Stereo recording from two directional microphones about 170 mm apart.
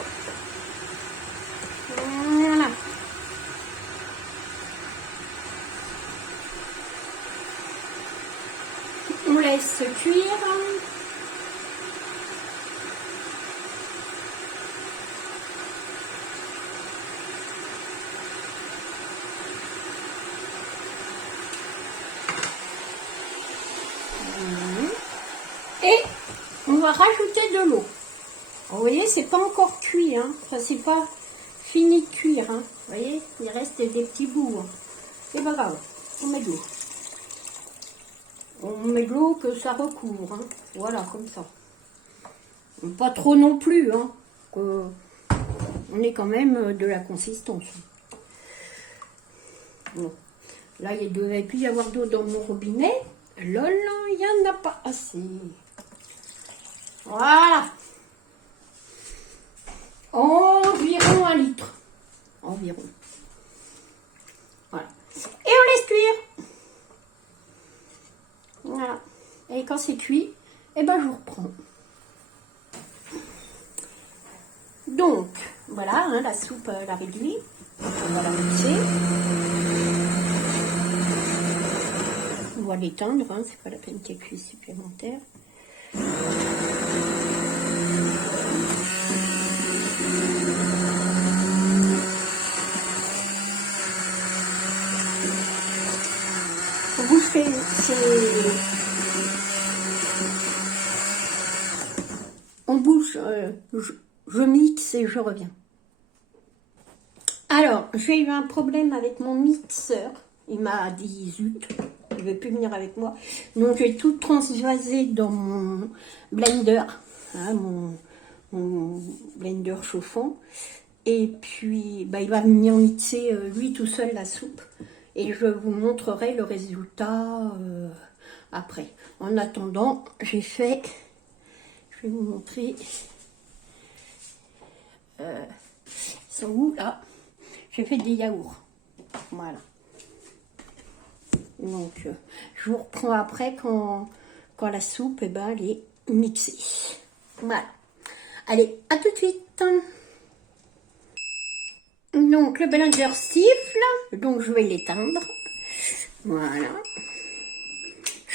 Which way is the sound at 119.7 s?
10° right (ahead or behind).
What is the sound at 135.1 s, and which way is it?
Speech, 20° right (ahead or behind).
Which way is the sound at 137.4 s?
30° right (ahead or behind).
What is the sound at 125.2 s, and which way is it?
Speech, 5° right (ahead or behind).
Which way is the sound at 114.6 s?
25° right (ahead or behind).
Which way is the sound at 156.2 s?
85° right.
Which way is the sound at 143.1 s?
20° right (ahead or behind).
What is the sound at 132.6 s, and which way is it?
Speech, 30° right (ahead or behind).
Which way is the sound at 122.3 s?
20° right (ahead or behind).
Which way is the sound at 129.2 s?
10° right (ahead or behind).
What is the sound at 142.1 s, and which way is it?
Speech, 35° right (ahead or behind).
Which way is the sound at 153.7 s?
25° right (ahead or behind).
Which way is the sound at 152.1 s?
5° right (ahead or behind).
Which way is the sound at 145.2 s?
35° right (ahead or behind).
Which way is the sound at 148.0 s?
20° right (ahead or behind).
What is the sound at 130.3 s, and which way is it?
Speech, 25° right (ahead or behind).